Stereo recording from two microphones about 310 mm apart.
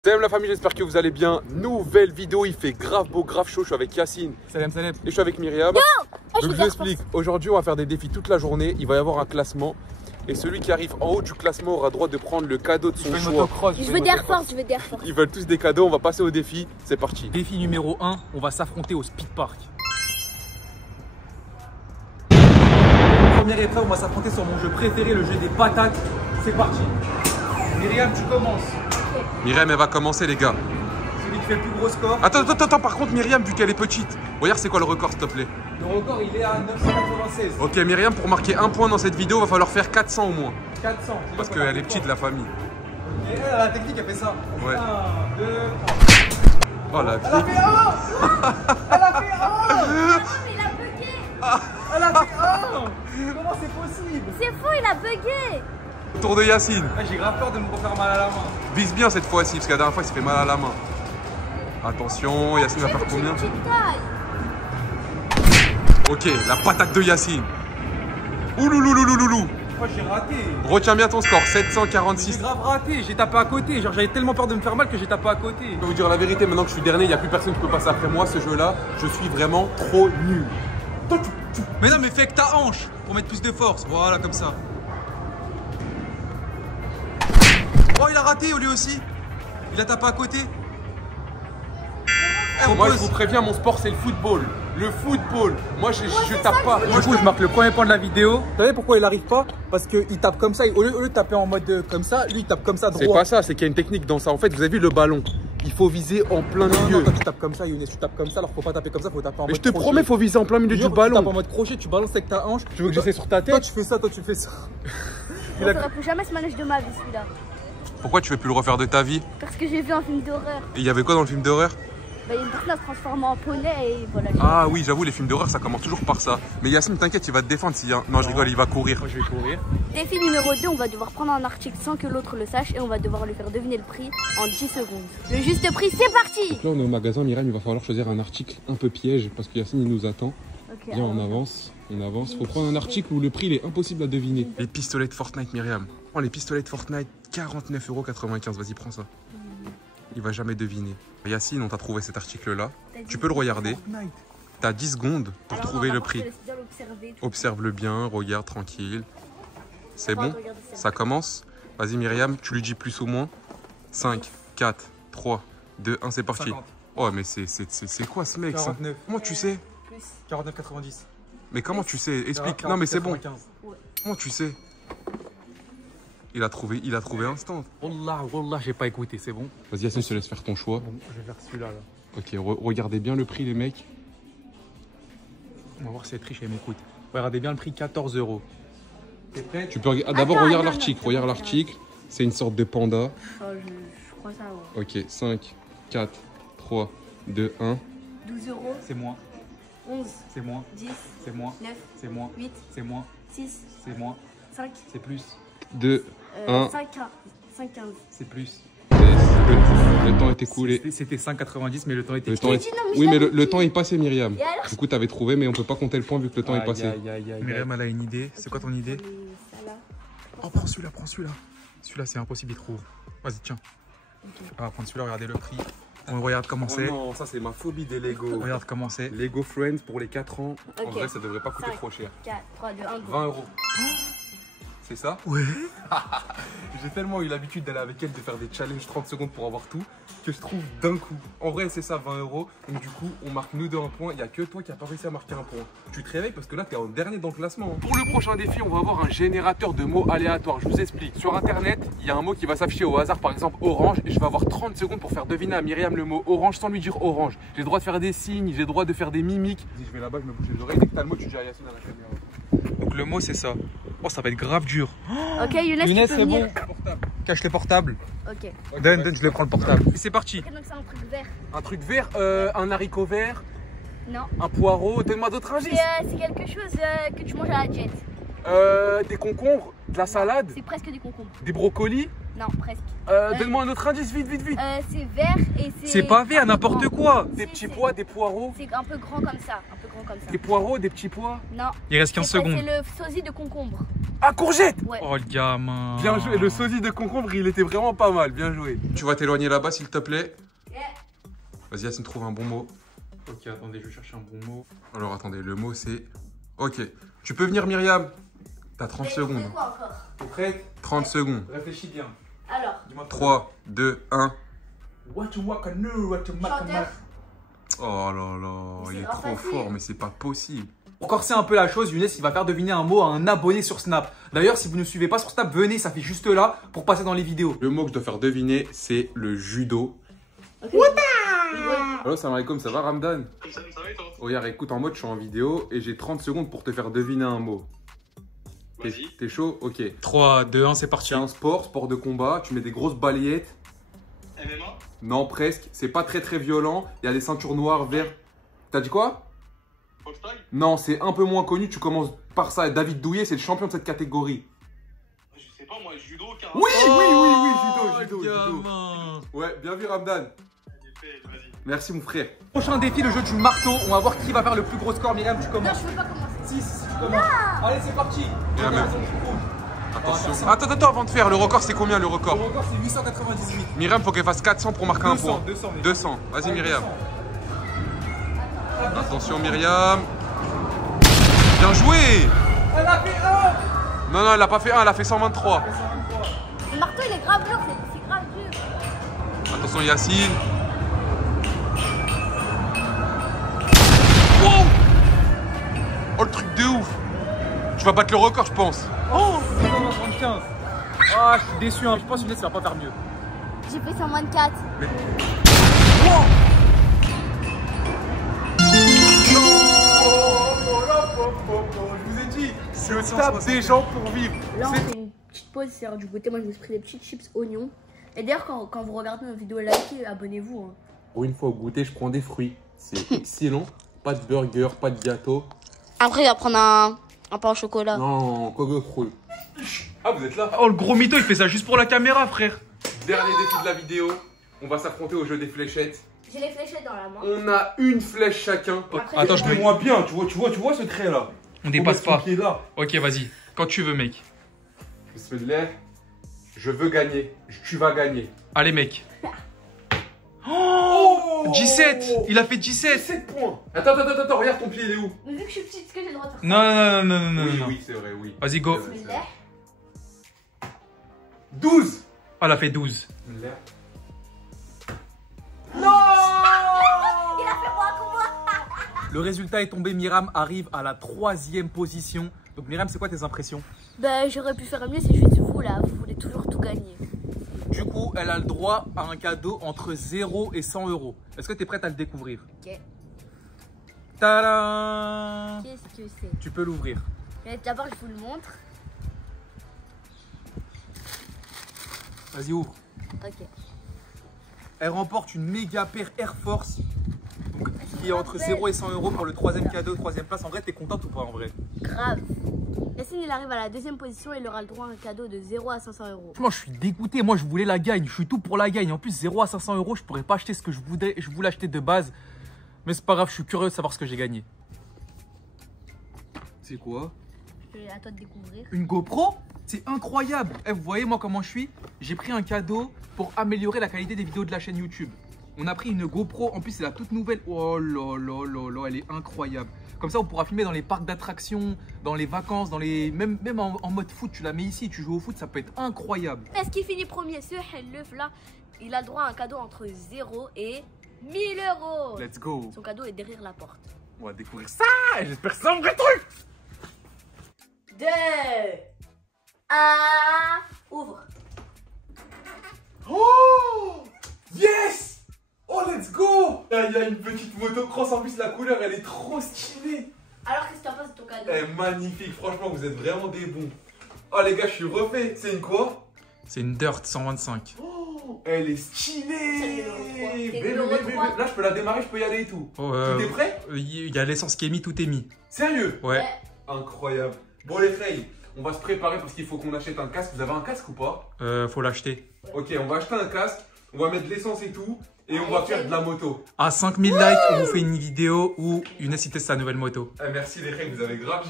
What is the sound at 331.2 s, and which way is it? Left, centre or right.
Cat, centre.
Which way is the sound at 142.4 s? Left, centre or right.
Centre.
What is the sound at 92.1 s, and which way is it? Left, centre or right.
Music, centre.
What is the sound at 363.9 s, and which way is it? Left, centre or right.
Speech, centre.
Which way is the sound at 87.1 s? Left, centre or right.
Centre.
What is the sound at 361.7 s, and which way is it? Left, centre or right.
Speech, centre.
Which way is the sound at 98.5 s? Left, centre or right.
Centre.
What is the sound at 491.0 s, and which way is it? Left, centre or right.
Crumpling, centre.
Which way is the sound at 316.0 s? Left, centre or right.
Centre.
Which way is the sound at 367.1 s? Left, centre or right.
Centre.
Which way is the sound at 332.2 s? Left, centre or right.
Centre.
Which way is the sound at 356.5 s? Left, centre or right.
Centre.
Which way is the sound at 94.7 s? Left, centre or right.
Centre.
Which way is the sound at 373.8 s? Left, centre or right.
Centre.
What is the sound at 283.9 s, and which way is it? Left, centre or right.
Speech, centre.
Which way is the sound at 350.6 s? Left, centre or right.
Centre.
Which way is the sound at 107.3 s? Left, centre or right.
Centre.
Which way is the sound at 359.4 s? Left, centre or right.
Centre.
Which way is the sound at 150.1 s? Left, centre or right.
Centre.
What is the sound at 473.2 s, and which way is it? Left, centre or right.
A woman's voice, centre.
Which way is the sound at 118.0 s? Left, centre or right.
Centre.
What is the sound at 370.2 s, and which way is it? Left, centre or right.
Speech, centre.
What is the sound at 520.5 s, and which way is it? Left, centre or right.
Speech, centre.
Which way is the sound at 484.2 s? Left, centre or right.
Centre.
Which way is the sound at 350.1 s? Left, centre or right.
Centre.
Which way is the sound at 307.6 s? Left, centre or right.
Centre.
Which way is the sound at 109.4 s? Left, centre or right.
Centre.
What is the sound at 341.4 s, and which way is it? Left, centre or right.
Speech, centre.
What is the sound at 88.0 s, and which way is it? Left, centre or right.
A man's voice, centre.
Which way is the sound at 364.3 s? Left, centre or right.
Centre.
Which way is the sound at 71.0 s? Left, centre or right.
Centre.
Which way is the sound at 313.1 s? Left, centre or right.
Centre.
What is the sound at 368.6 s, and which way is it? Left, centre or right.
Speech, centre.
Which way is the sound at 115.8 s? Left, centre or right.
Centre.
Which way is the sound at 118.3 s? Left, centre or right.
Centre.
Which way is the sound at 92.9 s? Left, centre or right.
Centre.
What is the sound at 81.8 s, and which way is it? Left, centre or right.
A man's voice, centre.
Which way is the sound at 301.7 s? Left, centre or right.
Centre.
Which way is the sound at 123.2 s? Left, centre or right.
Centre.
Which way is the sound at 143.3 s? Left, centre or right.
Right.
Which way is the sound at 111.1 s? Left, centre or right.
Centre.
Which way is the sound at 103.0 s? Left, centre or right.
Centre.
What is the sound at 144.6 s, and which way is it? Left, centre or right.
Speech, centre.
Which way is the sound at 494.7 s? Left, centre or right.
Centre.